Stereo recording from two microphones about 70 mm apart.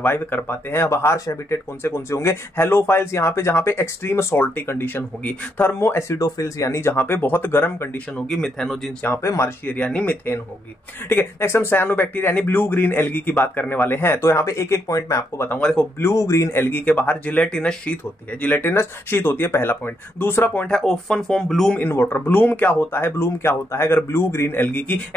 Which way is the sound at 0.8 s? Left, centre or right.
Left.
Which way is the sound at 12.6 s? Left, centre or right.
Left.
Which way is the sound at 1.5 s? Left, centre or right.
Left.